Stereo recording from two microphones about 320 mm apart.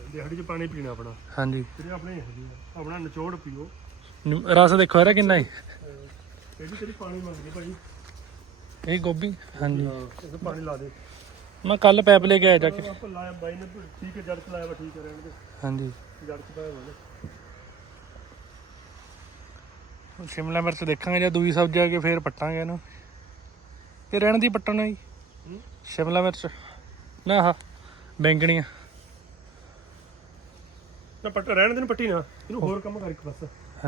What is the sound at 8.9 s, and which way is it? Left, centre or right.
Speech, centre.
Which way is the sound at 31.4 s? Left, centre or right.
Right.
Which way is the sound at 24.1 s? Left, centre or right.
Centre.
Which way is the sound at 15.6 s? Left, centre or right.
Centre.